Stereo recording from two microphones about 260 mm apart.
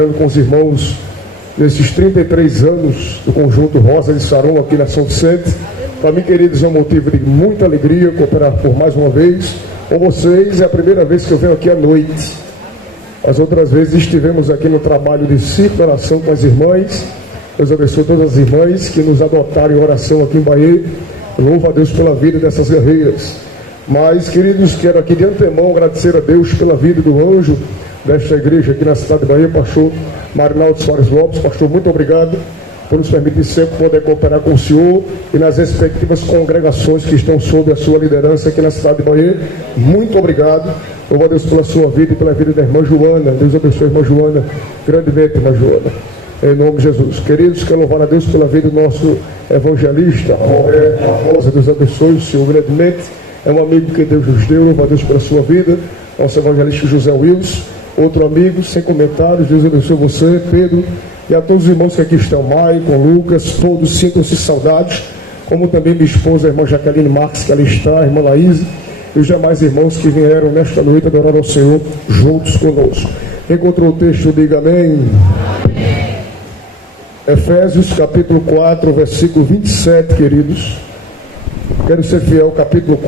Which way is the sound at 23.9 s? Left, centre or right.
Left.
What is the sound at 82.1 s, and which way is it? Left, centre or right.
A man's voice, left.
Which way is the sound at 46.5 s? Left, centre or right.
Left.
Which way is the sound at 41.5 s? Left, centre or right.
Left.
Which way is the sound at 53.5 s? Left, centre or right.
Left.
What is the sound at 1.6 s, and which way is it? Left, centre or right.
A man's voice, left.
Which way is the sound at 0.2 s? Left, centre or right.
Left.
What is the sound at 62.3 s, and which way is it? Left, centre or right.
A man's voice, left.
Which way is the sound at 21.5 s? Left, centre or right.
Left.